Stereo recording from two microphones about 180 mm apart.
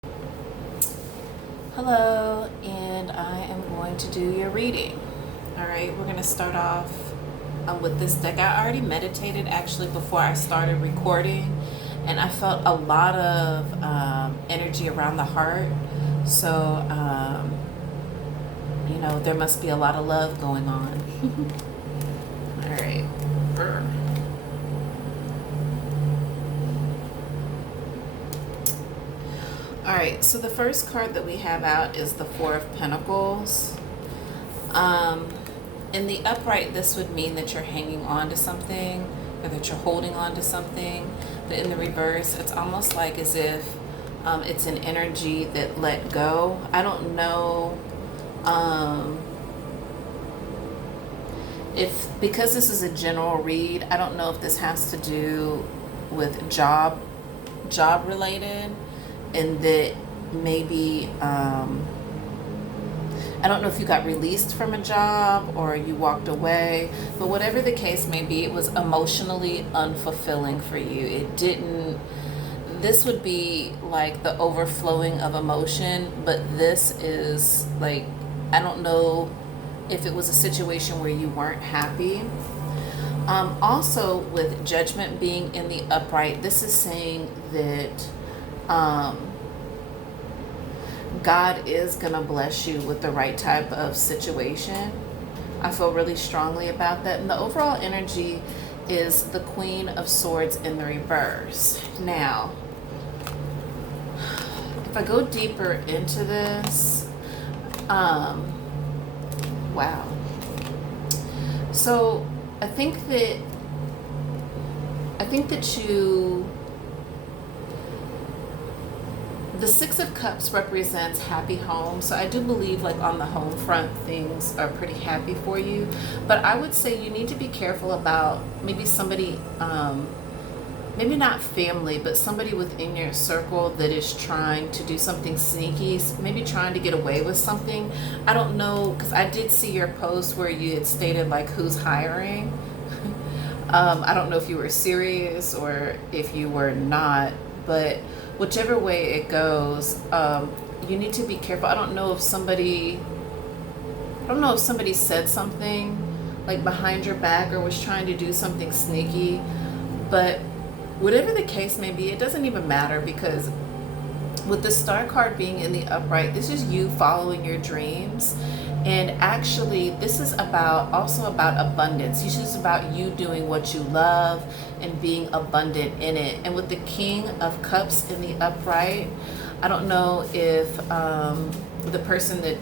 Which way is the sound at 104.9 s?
20° left (ahead or behind).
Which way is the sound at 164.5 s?
20° left (ahead or behind).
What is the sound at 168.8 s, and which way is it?
A woman's voice, 25° left (ahead or behind).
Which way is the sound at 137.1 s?
25° left (ahead or behind).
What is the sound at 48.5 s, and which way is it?
A woman's voice, 25° left (ahead or behind).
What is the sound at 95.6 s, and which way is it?
A woman's voice, 20° left (ahead or behind).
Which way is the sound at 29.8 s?
30° left (ahead or behind).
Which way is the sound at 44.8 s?
25° left (ahead or behind).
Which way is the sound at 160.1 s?
25° left (ahead or behind).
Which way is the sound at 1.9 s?
25° left (ahead or behind).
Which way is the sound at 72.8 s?
25° left (ahead or behind).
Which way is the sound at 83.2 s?
20° left (ahead or behind).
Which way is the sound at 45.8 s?
25° left (ahead or behind).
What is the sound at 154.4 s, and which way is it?
A woman's voice, 20° left (ahead or behind).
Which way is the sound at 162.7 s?
30° left (ahead or behind).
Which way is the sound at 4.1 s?
25° left (ahead or behind).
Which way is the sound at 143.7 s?
20° left (ahead or behind).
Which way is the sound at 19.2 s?
25° left (ahead or behind).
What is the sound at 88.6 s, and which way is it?
A woman's voice, 20° left (ahead or behind).